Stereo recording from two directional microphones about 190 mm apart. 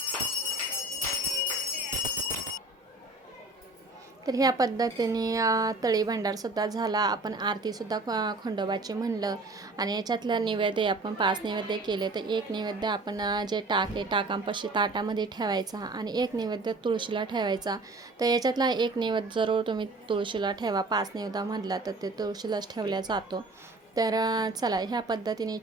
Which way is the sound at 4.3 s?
20° right (ahead or behind).